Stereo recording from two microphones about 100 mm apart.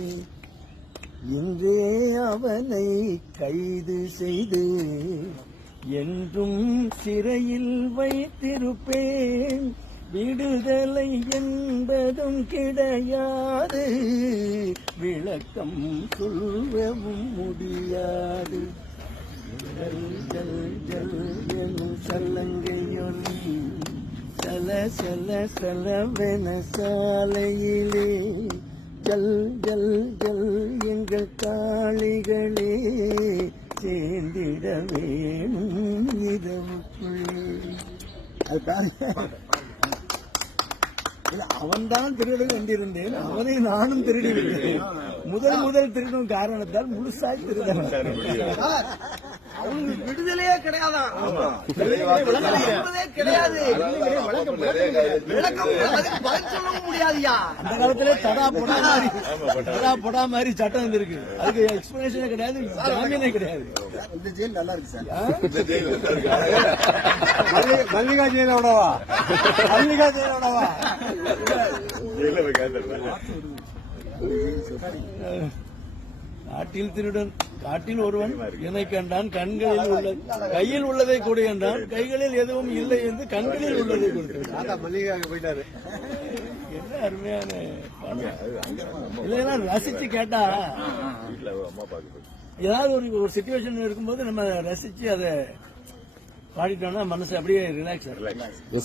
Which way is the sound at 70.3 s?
35° right (ahead or behind).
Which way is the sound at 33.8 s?
30° right (ahead or behind).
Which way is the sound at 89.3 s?
15° right (ahead or behind).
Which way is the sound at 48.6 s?
40° right (ahead or behind).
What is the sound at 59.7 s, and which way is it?
A man's voice, centre (ahead or behind).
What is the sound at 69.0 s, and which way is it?
A man's voice, centre (ahead or behind).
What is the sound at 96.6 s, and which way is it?
A man's voice, 20° right (ahead or behind).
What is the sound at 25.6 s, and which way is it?
Mantra, 20° right (ahead or behind).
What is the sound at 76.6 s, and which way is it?
A man's voice, centre (ahead or behind).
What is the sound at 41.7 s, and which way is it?
A man's voice, 35° right (ahead or behind).